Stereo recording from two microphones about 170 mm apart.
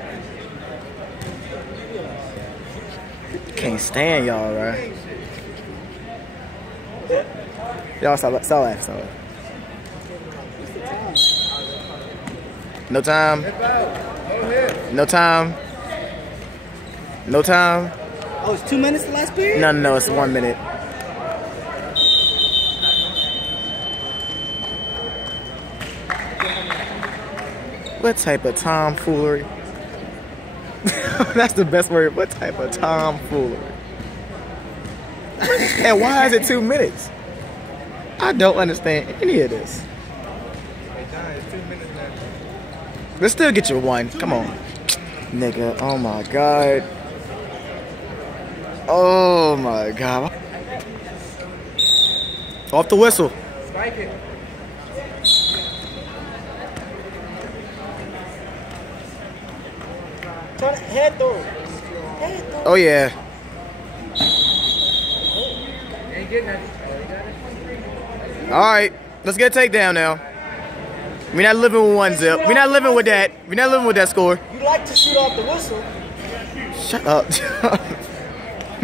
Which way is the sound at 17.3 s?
5° left (ahead or behind).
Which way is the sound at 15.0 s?
5° left (ahead or behind).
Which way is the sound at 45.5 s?
20° left (ahead or behind).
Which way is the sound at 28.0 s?
5° left (ahead or behind).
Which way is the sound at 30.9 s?
10° left (ahead or behind).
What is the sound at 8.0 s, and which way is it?
Speech, 15° left (ahead or behind).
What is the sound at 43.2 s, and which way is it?
Speech, centre (ahead or behind).